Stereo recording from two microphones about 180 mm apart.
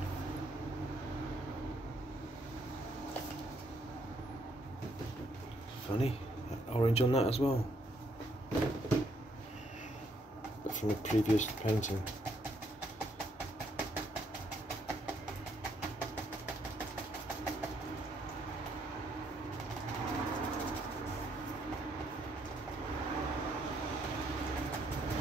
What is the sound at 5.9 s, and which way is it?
Speech, 30° left (ahead or behind).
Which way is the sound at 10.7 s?
40° left (ahead or behind).